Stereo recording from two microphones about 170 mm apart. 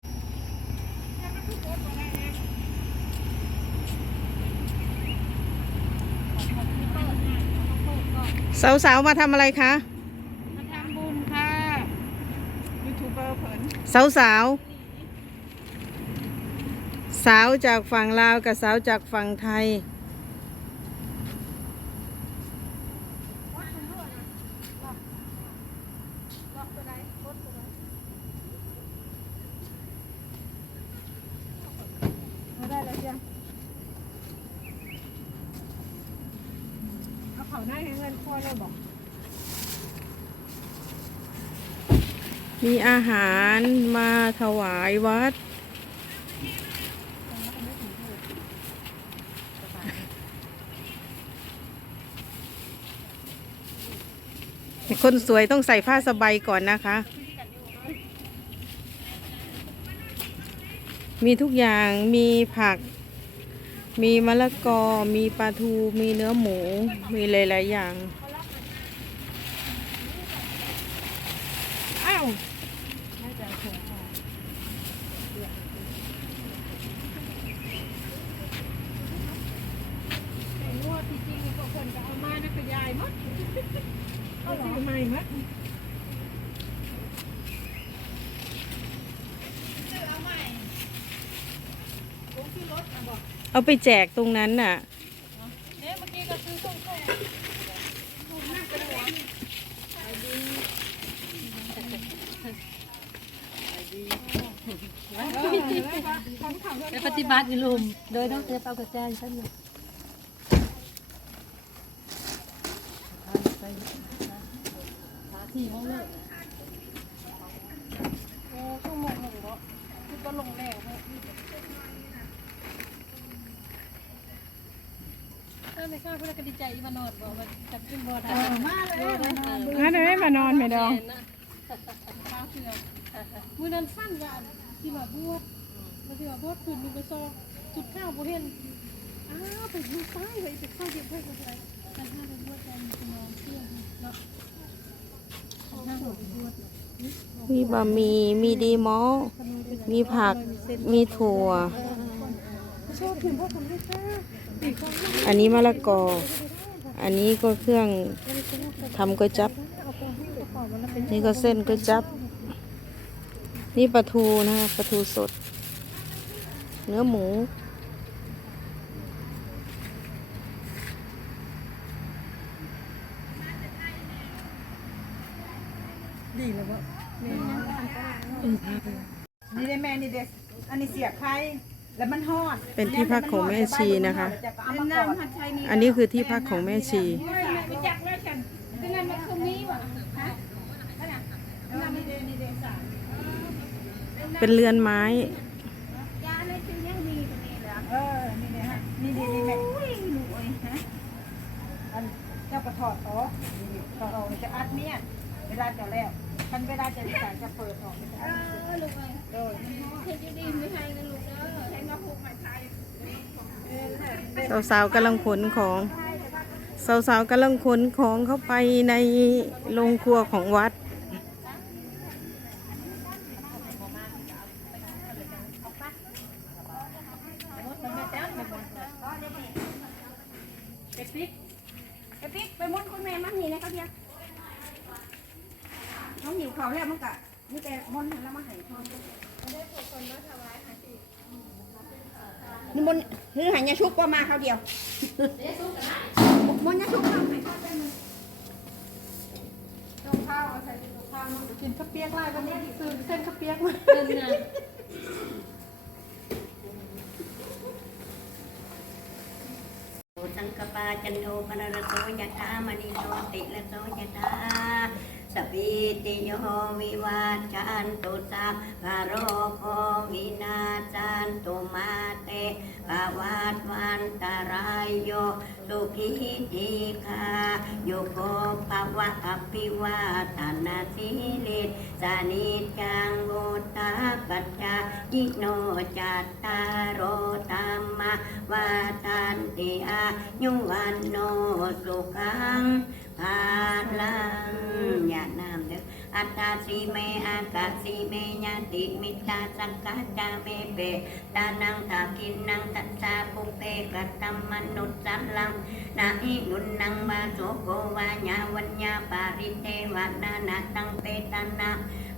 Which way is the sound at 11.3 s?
Centre (ahead or behind).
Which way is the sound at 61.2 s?
Centre (ahead or behind).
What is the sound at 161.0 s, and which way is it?
Speech, centre (ahead or behind).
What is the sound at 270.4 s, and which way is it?
Female singing, 10° left (ahead or behind).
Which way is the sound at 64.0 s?
Centre (ahead or behind).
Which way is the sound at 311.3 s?
10° left (ahead or behind).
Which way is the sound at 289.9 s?
10° left (ahead or behind).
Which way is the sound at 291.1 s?
10° left (ahead or behind).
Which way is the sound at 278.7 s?
10° left (ahead or behind).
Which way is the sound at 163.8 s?
Centre (ahead or behind).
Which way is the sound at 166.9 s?
Centre (ahead or behind).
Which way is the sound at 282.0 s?
10° left (ahead or behind).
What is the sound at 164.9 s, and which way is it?
Speech, 20° right (ahead or behind).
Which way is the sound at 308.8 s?
Centre (ahead or behind).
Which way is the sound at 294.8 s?
10° left (ahead or behind).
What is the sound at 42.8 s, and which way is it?
Speech, centre (ahead or behind).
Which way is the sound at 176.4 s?
80° right.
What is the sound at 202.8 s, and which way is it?
Speech, 20° left (ahead or behind).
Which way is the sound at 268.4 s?
10° left (ahead or behind).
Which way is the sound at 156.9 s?
5° right (ahead or behind).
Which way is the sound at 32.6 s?
Centre (ahead or behind).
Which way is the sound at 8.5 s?
Centre (ahead or behind).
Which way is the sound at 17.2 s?
Centre (ahead or behind).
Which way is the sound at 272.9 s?
10° left (ahead or behind).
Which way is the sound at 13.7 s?
Centre (ahead or behind).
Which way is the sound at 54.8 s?
Centre (ahead or behind).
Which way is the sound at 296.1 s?
10° left (ahead or behind).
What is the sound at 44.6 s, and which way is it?
Speech, centre (ahead or behind).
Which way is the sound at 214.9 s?
Centre (ahead or behind).